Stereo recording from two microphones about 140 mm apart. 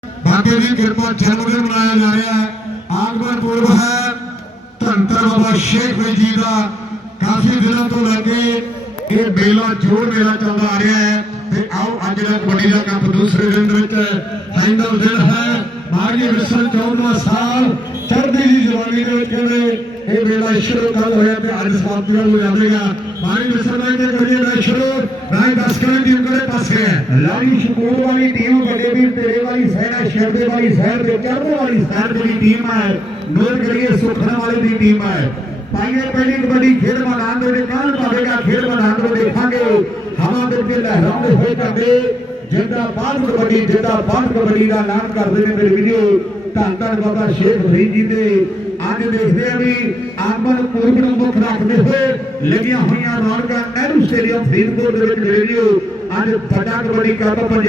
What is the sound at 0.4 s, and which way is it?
A man's voice, 50° left (ahead or behind).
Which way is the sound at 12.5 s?
35° right (ahead or behind).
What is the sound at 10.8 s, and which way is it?
Mantra, 5° right (ahead or behind).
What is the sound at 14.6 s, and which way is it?
A man's voice, 35° right (ahead or behind).